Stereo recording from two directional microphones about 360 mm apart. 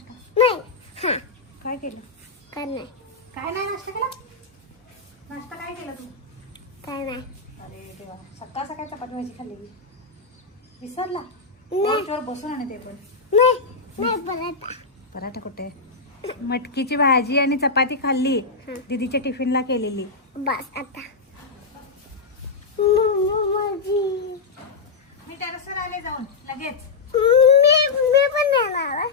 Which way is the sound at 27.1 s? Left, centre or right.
Centre.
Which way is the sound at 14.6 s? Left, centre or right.
Left.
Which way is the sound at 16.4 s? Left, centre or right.
Left.